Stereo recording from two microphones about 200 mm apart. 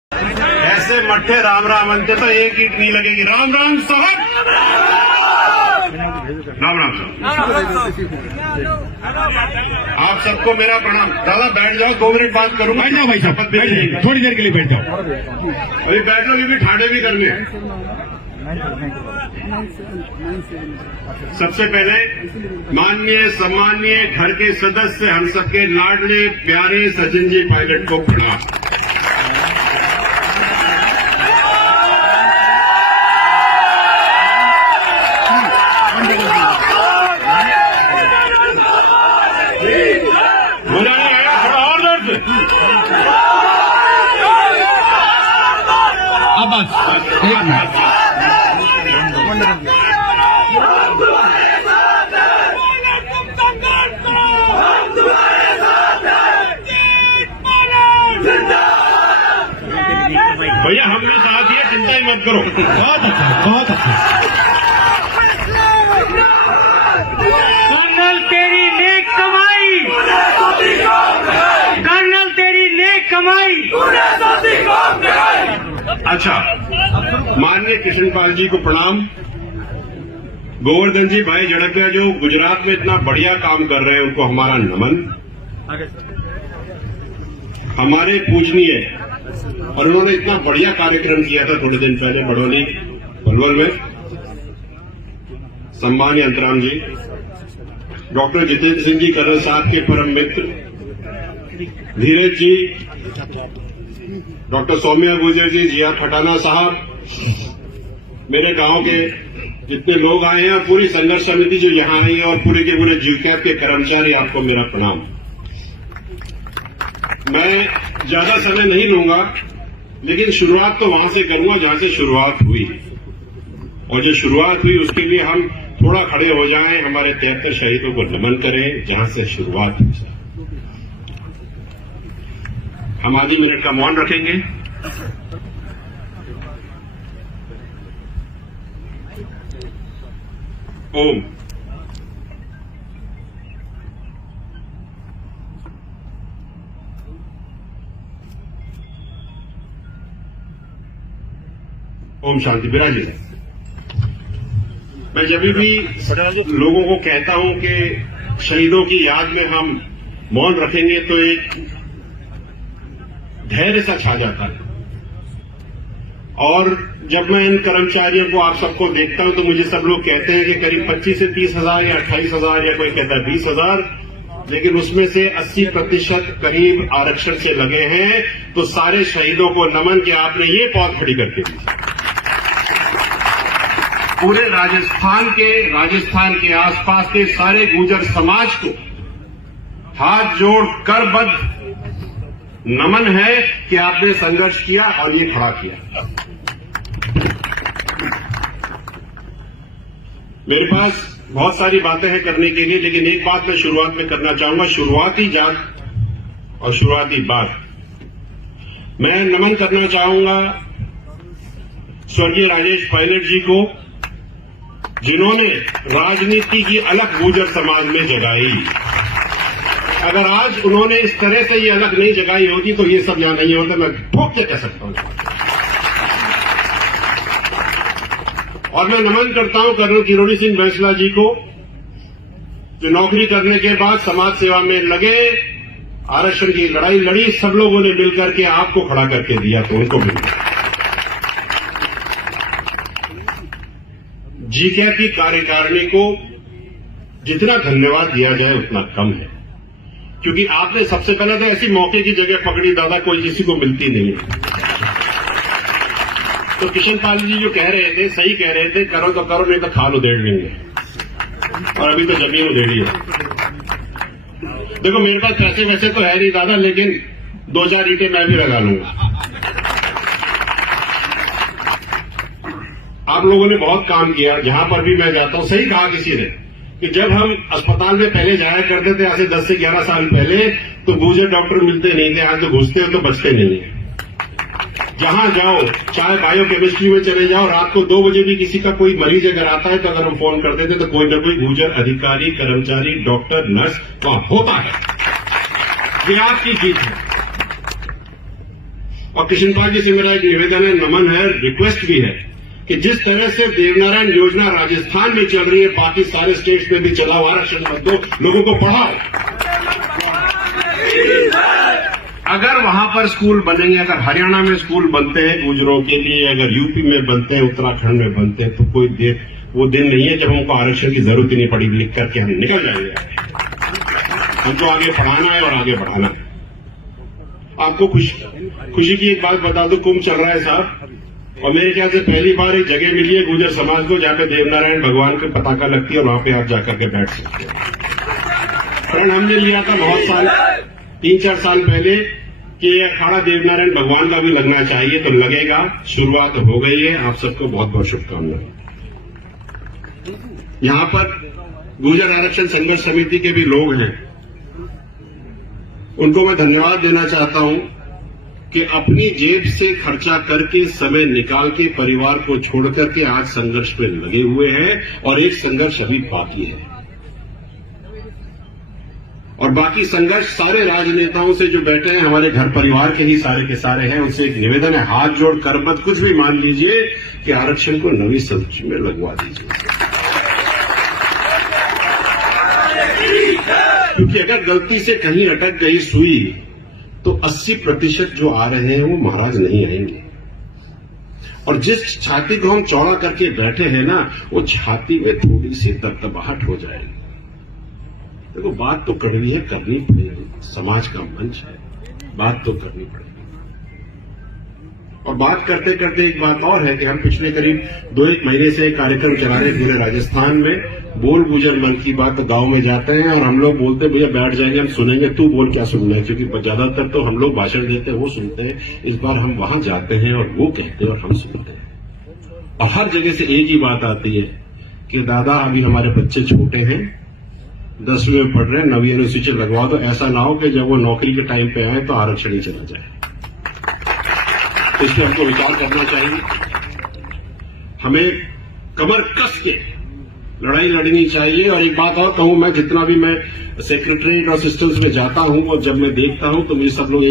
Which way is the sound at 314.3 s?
10° right (ahead or behind).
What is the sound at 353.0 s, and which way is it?
A man's voice, 35° left (ahead or behind).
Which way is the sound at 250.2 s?
40° left (ahead or behind).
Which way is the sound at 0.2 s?
55° left (ahead or behind).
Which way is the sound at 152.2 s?
40° left (ahead or behind).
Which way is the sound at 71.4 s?
Centre (ahead or behind).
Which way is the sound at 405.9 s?
35° left (ahead or behind).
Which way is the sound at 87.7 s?
40° left (ahead or behind).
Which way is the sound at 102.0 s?
35° left (ahead or behind).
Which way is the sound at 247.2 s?
40° left (ahead or behind).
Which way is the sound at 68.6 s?
10° right (ahead or behind).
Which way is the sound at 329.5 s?
40° left (ahead or behind).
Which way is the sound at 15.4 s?
55° left (ahead or behind).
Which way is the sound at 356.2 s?
20° left (ahead or behind).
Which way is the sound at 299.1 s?
40° left (ahead or behind).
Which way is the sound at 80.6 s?
35° left (ahead or behind).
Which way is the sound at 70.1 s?
15° left (ahead or behind).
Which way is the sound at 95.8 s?
40° left (ahead or behind).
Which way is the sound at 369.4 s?
30° left (ahead or behind).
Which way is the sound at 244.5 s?
40° left (ahead or behind).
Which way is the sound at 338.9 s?
35° left (ahead or behind).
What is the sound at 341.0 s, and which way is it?
A man's voice, 35° left (ahead or behind).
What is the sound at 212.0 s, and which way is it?
A man's voice, 35° left (ahead or behind).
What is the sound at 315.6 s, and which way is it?
A man's voice, 30° left (ahead or behind).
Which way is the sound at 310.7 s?
60° left (ahead or behind).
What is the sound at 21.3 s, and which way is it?
A man's voice, 45° left (ahead or behind).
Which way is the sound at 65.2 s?
60° left (ahead or behind).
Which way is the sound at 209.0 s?
35° left (ahead or behind).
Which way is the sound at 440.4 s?
20° left (ahead or behind).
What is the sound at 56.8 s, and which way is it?
Vehicle, 35° left (ahead or behind).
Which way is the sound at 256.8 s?
40° left (ahead or behind).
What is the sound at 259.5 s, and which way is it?
A man's voice, 40° left (ahead or behind).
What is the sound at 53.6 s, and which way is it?
Vehicle, 30° left (ahead or behind).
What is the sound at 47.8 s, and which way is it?
Crowd, 40° left (ahead or behind).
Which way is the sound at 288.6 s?
40° left (ahead or behind).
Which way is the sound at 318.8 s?
40° left (ahead or behind).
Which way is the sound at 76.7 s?
40° left (ahead or behind).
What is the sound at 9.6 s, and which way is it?
A man's voice, 40° left (ahead or behind).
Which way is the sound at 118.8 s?
40° left (ahead or behind).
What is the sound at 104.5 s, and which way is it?
A man's voice, 40° left (ahead or behind).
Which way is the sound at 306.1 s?
40° left (ahead or behind).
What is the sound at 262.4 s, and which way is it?
A man's voice, 40° left (ahead or behind).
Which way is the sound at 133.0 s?
35° left (ahead or behind).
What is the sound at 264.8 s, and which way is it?
A man's voice, 35° left (ahead or behind).